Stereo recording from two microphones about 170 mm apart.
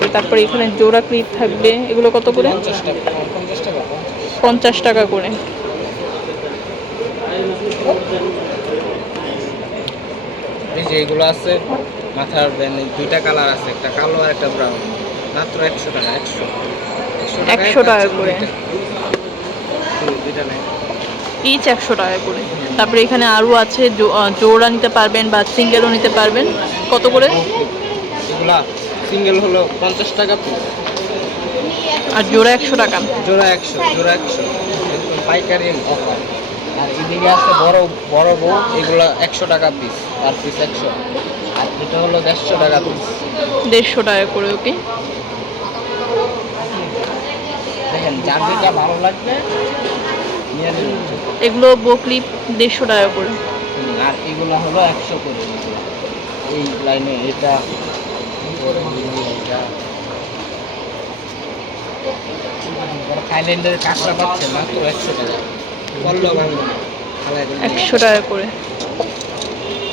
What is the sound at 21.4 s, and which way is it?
Speech, 5° left (ahead or behind).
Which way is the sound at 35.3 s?
75° left (ahead or behind).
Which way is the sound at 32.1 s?
Centre (ahead or behind).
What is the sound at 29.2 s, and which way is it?
Speech, 75° left (ahead or behind).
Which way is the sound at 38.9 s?
65° left (ahead or behind).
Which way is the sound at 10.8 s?
60° left (ahead or behind).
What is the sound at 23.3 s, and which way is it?
Speech, 10° left (ahead or behind).